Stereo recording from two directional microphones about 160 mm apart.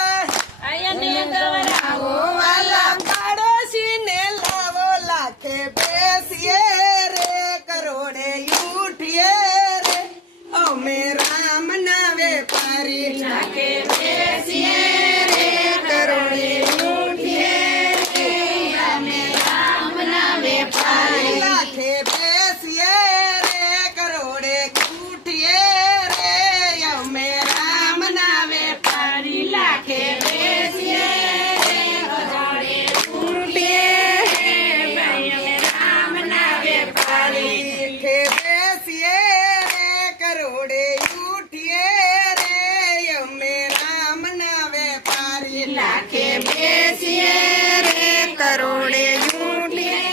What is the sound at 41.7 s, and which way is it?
Child singing, 60° left (ahead or behind).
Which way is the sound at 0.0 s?
10° right (ahead or behind).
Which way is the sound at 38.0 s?
60° left (ahead or behind).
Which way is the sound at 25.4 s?
5° right (ahead or behind).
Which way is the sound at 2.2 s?
20° left (ahead or behind).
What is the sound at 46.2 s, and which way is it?
Choir, 10° left (ahead or behind).